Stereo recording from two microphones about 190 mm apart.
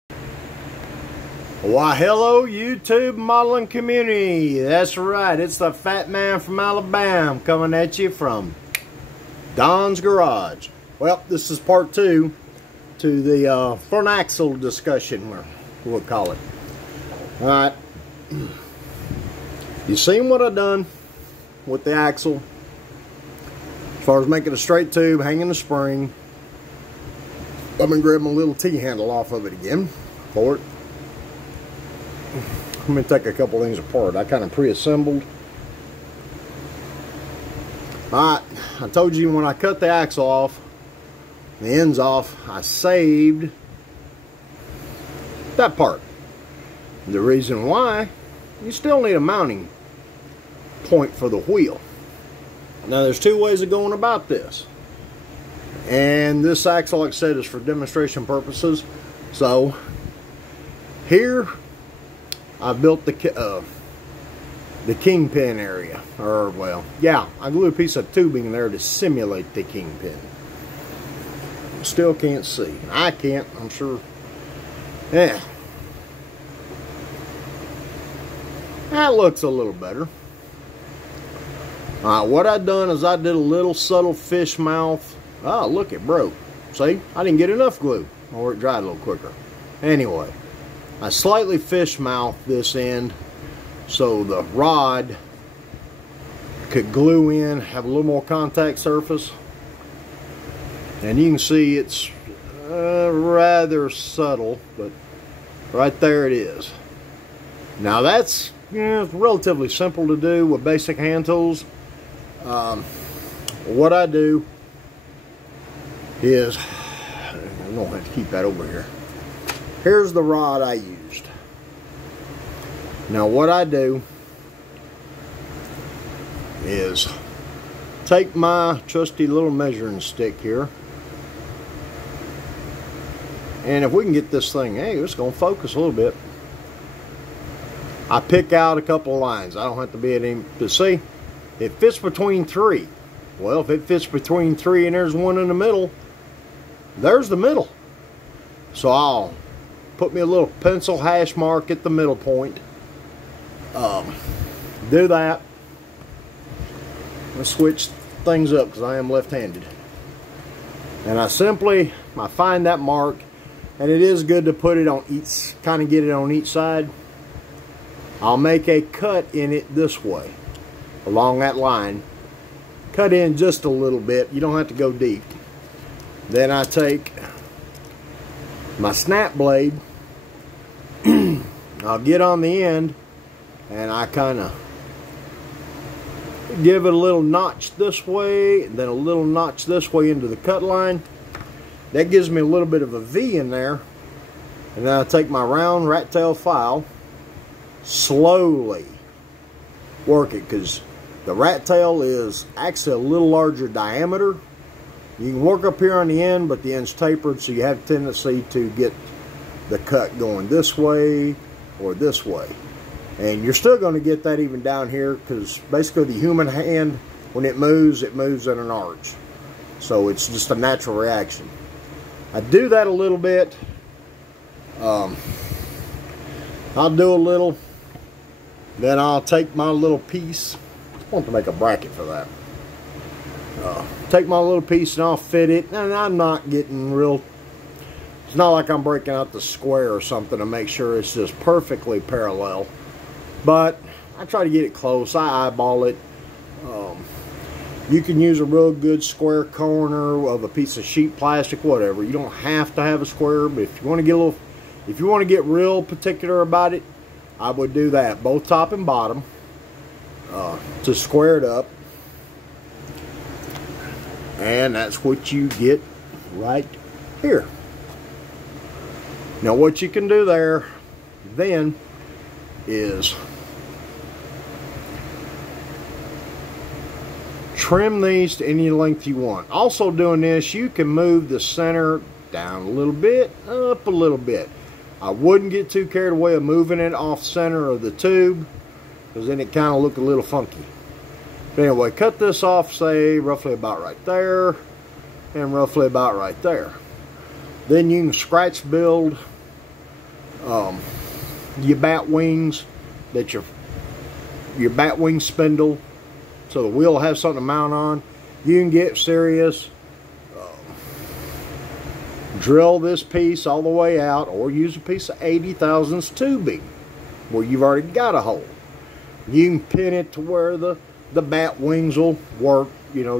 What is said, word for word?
Why, hello YouTube modeling community. That's right, it's the Fat Man from Alabama coming at you from Don's Garage. Well, this is part two to the uh, front axle discussion, or we'll call it. All right, you seen what I done with the axle as far as making a straight tube, hanging the spring. Let me grab my little T-handle off of it again for it. Let me take a couple things apart. I kind of pre-assembled. Alright, I told you when I cut the axle off, the ends off, I saved that part. The reason why, you still need a mounting point for the wheel. Now there's two ways of going about this. And this axle, like I said, is for demonstration purposes. So, here I built the uh, the kingpin area, or well, yeah, I glued a piece of tubing in there to simulate the kingpin. Still can't see. I can't. I'm sure. Yeah, that looks a little better. All right, what I done is I did a little subtle fish mouth. Oh, look, it broke. See, I didn't get enough glue, or it dried a little quicker. Anyway. I slightly fish mouth this end so the rod could glue in, have a little more contact surface. And you can see it's uh, rather subtle, but right there it is. Now that's you know, relatively simple to do with basic hand tools. Um, what I do is, I'm going to have to keep that over here. Here's the rod I used. Now what I do is take my trusty little measuring stick here, and if we can get this thing, hey, it's going to focus a little bit. I pick out a couple of lines. I don't have to be at any, but see, it fits between three. Well, if it fits between three and there's one in the middle, there's the middle. So I'll put me a little pencil hash mark at the middle point. Um, do that. Let's switch things up because I am left-handed. And I simply, I find that mark, and it is good to put it on each, kind of get it on each side. I'll make a cut in it this way, along that line. Cut in just a little bit. You don't have to go deep. Then I take my snap blade, I'll get on the end and I kind of give it a little notch this way and then a little notch this way into the cut line. That gives me a little bit of a V in there. And then I take my round rat tail file, slowly work it, because the rat tail is actually a little larger diameter. You can work up here on the end, but the end's tapered, so you have a tendency to get the cut going this way or this way. And you're still going to get that even down here, because basically the human hand, when it moves, it moves in an arch. So it's just a natural reaction. I do that a little bit. Um, I'll do a little. Then I'll take my little piece. I want to make a bracket for that. Uh, take my little piece and I'll fit it. And I'm not getting real... It's not like I'm breaking out the square or something to make sure it's just perfectly parallel. But I try to get it close. I eyeball it. Um, you can use a real good square corner of a piece of sheet plastic, whatever. You don't have to have a square, but if you want to get a little, if you want to get real particular about it, I would do that, both top and bottom, uh, to square it up. And that's what you get right here. Now what you can do there then is trim these to any length you want. Also doing this, you can move the center down a little bit, up a little bit. I wouldn't get too carried away of moving it off center of the tube, because then it kind of look a little funky. But anyway, cut this off, say roughly about right there, and roughly about right there. Then you can scratch build um, your bat wings, that your your bat wing spindle, so the wheel will have something to mount on. You can get serious. Drill this piece all the way out, or use a piece of eighty thousandths tubing where you've already got a hole. You can pin it to where the the bat wings will work. You know,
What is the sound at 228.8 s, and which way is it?
Speech, centre (ahead or behind).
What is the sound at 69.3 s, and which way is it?
Speech, 5° right (ahead or behind).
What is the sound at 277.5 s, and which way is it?
Speech, 5° right (ahead or behind).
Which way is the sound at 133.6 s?
5° right (ahead or behind).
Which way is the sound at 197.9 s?
15° right (ahead or behind).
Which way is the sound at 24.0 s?
10° right (ahead or behind).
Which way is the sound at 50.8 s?
5° right (ahead or behind).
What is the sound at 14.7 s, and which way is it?
Speech, 5° right (ahead or behind).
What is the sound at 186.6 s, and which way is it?
Speech, 10° right (ahead or behind).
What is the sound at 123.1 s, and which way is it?
A man's voice, 10° right (ahead or behind).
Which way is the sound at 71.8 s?
Centre (ahead or behind).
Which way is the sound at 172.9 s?
10° right (ahead or behind).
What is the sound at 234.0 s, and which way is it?
Speech, 10° right (ahead or behind).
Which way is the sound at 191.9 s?
5° right (ahead or behind).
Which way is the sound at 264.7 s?
5° right (ahead or behind).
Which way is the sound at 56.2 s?
5° right (ahead or behind).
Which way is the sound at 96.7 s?
5° right (ahead or behind).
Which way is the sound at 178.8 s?
10° right (ahead or behind).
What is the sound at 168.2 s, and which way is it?
Speech, 10° right (ahead or behind).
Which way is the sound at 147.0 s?
Centre (ahead or behind).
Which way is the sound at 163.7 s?
20° right (ahead or behind).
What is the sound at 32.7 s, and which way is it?
Speech, 10° right (ahead or behind).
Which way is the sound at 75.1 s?
5° right (ahead or behind).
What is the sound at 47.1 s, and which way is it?
Speech, 10° right (ahead or behind).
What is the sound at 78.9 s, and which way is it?
A man's voice, 5° right (ahead or behind).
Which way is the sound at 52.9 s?
30° right (ahead or behind).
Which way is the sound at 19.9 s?
25° left (ahead or behind).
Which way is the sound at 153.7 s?
5° right (ahead or behind).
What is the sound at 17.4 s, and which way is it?
Speech, 25° right (ahead or behind).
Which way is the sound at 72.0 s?
20° left (ahead or behind).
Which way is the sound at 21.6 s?
20° right (ahead or behind).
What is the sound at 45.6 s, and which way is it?
Speech, 5° right (ahead or behind).